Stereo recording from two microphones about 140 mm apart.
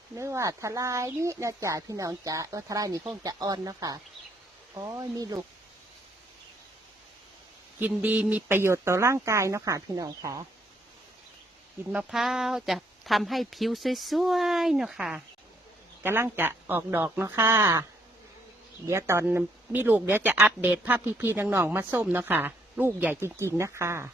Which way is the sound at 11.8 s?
15° right (ahead or behind).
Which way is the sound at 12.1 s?
Centre (ahead or behind).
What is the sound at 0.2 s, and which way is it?
Speech, 20° right (ahead or behind).